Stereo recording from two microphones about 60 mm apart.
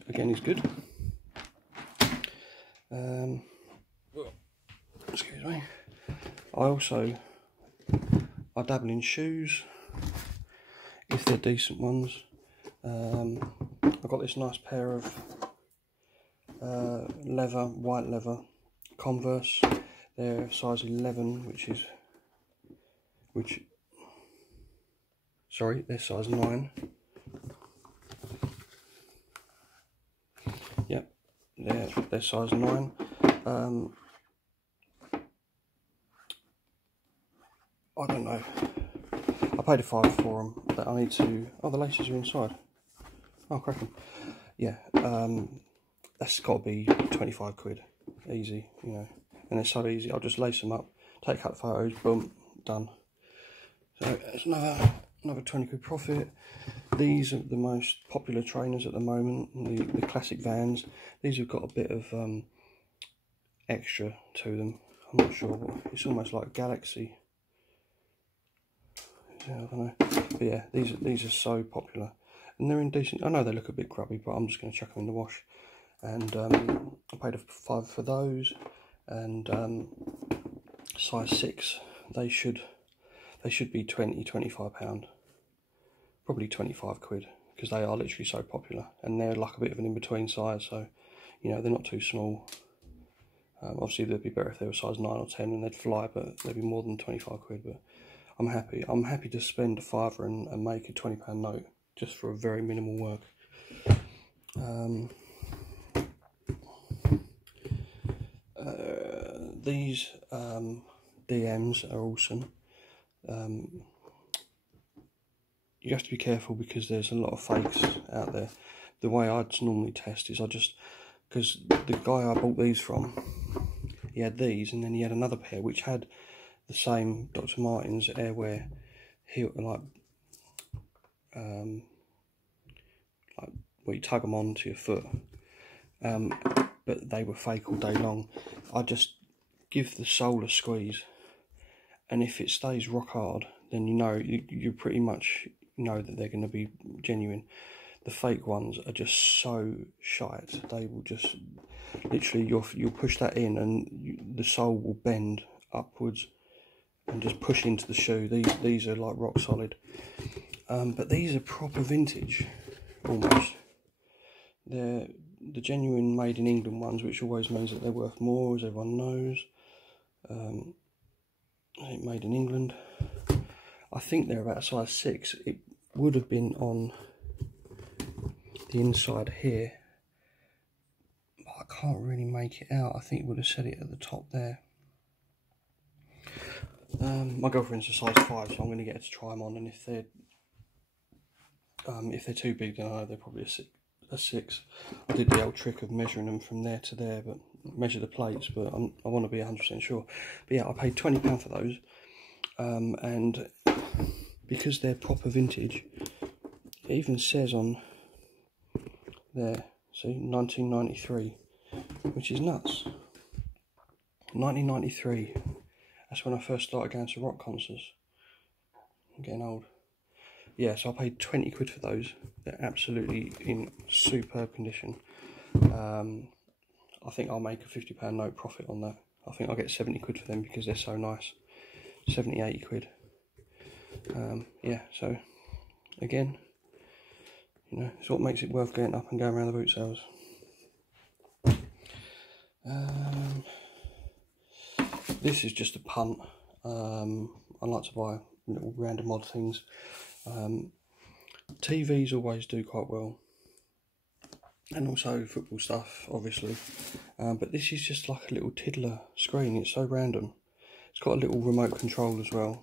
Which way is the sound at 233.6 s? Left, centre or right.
Right.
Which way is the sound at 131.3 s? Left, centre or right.
Right.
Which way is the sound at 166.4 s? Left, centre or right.
Centre.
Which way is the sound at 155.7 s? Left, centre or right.
Right.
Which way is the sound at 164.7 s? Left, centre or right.
Centre.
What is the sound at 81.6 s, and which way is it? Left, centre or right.
Speech, right.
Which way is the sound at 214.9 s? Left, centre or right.
Right.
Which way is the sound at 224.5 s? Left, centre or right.
Right.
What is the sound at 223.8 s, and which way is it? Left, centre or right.
Speech, right.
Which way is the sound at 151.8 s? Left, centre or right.
Right.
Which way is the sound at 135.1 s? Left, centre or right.
Centre.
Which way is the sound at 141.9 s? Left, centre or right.
Right.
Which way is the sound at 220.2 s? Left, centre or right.
Right.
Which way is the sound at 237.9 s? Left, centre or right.
Right.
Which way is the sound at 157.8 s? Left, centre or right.
Right.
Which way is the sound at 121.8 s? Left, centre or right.
Right.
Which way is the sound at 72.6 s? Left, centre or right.
Centre.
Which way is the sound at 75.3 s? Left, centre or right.
Right.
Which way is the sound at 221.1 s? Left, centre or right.
Centre.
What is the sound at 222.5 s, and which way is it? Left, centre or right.
Speech, centre.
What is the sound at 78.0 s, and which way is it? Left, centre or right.
Speech, right.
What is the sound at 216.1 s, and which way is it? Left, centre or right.
Speech, centre.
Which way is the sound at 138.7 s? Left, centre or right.
Right.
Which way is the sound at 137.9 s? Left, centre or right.
Right.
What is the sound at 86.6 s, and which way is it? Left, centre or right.
Speech, right.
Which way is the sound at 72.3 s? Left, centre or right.
Right.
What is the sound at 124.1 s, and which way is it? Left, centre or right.
Speech, right.